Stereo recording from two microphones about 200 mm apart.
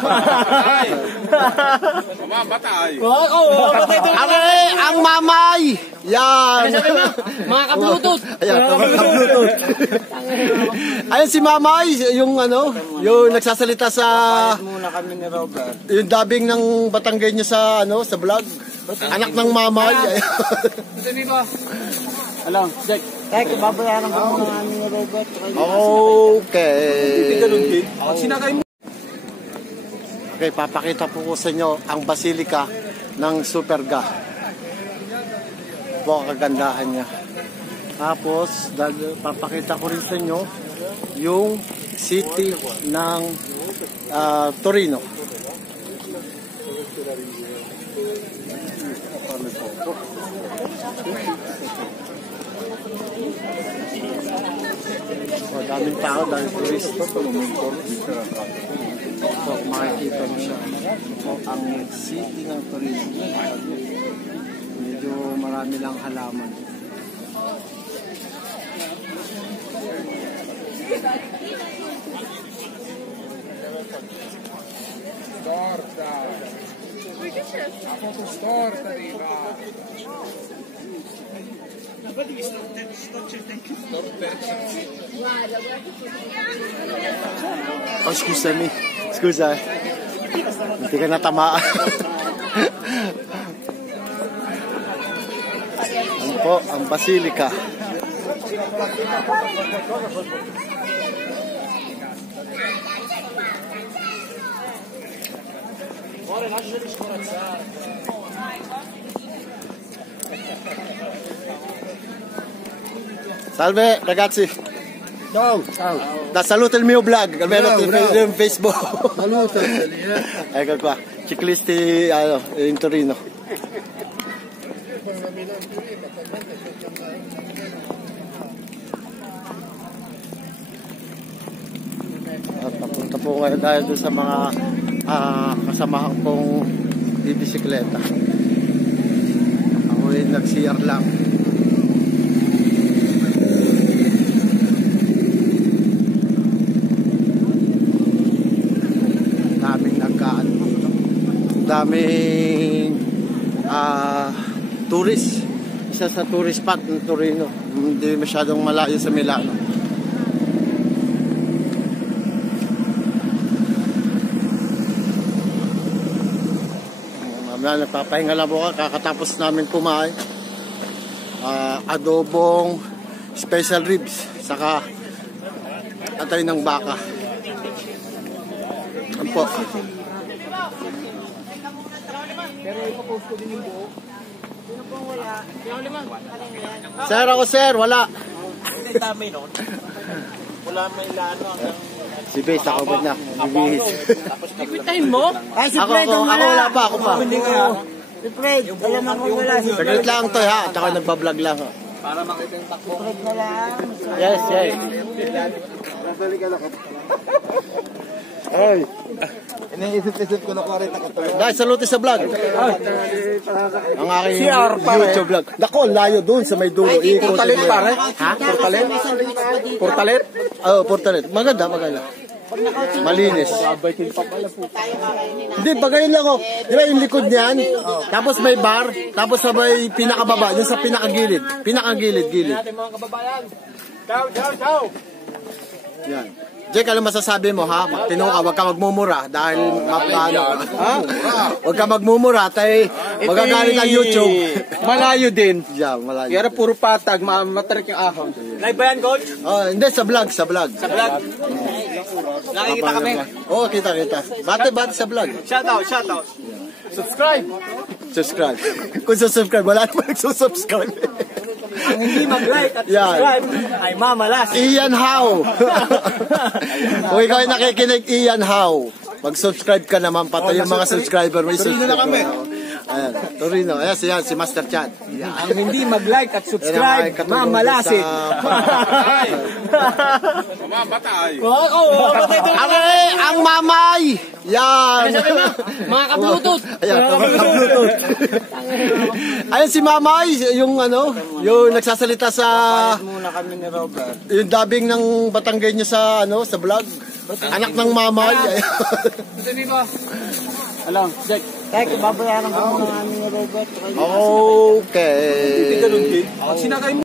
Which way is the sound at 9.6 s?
10° right (ahead or behind).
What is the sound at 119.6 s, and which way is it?
Speech, centre (ahead or behind).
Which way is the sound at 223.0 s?
5° right (ahead or behind).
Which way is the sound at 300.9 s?
25° left (ahead or behind).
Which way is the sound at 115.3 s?
30° left (ahead or behind).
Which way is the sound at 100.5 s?
45° right (ahead or behind).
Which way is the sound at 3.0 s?
25° left (ahead or behind).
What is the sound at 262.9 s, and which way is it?
Speech, 5° right (ahead or behind).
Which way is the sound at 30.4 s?
Centre (ahead or behind).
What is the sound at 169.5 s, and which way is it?
Speech, 20° right (ahead or behind).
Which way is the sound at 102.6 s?
50° right (ahead or behind).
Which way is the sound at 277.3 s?
15° right (ahead or behind).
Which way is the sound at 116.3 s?
Centre (ahead or behind).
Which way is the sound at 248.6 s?
10° right (ahead or behind).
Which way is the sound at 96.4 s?
5° right (ahead or behind).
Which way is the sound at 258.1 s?
Centre (ahead or behind).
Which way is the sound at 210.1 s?
25° right (ahead or behind).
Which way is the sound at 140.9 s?
55° left (ahead or behind).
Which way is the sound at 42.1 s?
Centre (ahead or behind).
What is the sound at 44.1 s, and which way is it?
Music, centre (ahead or behind).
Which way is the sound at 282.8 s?
Centre (ahead or behind).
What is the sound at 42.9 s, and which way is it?
Speech, 10° right (ahead or behind).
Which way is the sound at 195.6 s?
10° left (ahead or behind).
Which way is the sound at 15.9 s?
Centre (ahead or behind).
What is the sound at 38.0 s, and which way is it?
Speech, 5° right (ahead or behind).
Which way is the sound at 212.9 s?
55° right (ahead or behind).